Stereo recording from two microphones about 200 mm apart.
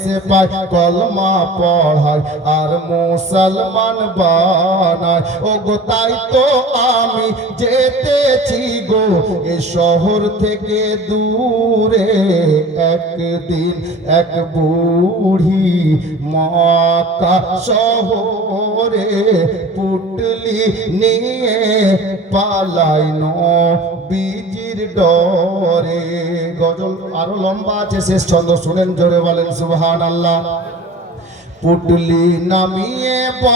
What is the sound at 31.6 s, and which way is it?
Mantra, 35° right (ahead or behind).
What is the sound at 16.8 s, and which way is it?
Mantra, 35° right (ahead or behind).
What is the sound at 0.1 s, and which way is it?
Mantra, 35° right (ahead or behind).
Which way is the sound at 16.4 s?
35° right (ahead or behind).